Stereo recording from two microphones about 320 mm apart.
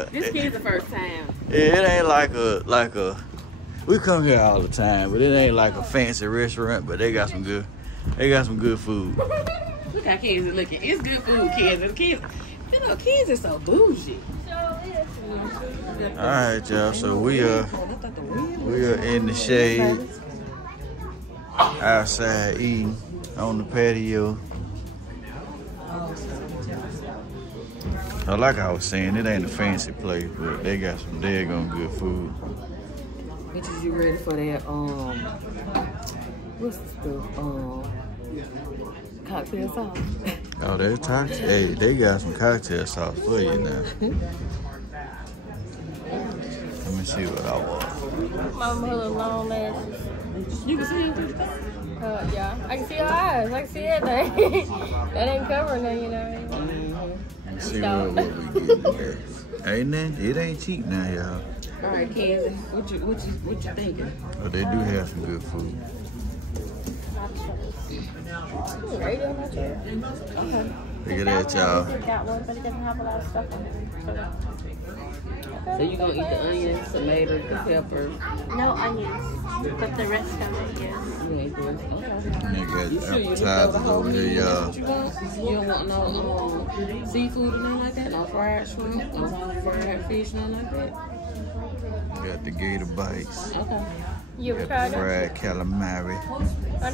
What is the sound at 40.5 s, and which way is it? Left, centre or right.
Speech, centre.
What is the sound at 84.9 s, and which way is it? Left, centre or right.
A woman's voice, left.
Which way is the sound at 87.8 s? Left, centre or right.
Left.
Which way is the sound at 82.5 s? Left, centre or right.
Centre.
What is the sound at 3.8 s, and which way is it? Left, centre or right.
Speech, centre.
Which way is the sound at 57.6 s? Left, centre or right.
Centre.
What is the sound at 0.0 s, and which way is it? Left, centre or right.
Speech, centre.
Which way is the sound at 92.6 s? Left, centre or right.
Centre.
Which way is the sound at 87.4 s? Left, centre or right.
Left.